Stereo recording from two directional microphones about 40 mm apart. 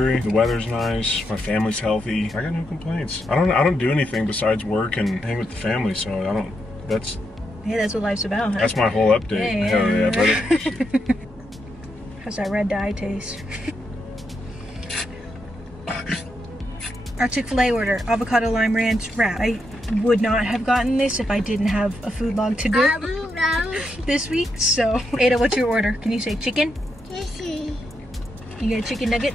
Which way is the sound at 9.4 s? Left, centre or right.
Centre.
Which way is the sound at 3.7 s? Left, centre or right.
Left.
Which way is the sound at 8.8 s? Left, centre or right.
Centre.